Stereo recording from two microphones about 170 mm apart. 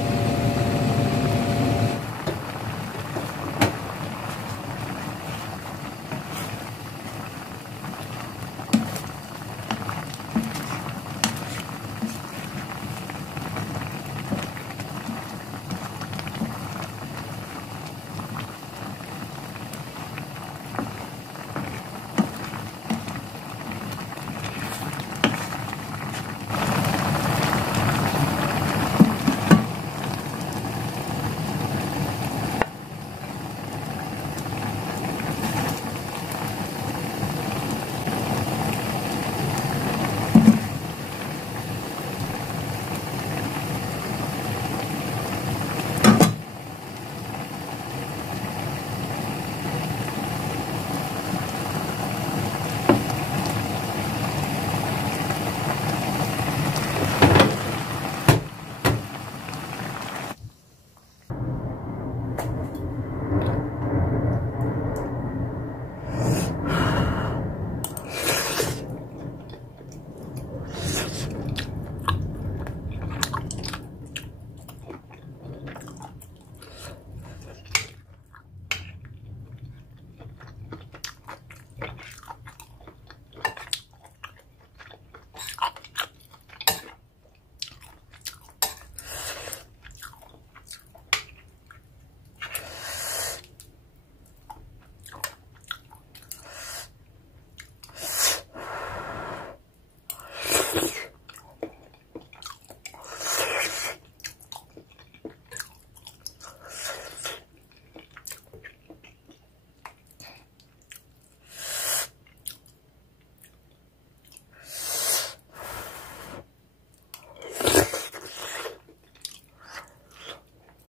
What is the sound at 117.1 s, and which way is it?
Crunch, 30° left (ahead or behind).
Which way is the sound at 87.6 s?
5° left (ahead or behind).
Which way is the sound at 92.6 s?
15° left (ahead or behind).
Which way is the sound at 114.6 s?
20° left (ahead or behind).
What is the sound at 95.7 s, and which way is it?
Chewing, 10° left (ahead or behind).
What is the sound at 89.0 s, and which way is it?
Chewing, 10° left (ahead or behind).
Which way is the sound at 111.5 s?
10° left (ahead or behind).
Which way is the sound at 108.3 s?
10° left (ahead or behind).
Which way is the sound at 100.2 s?
10° left (ahead or behind).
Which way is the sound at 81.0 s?
5° left (ahead or behind).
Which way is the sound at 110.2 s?
10° left (ahead or behind).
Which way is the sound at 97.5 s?
15° left (ahead or behind).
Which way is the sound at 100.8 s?
10° left (ahead or behind).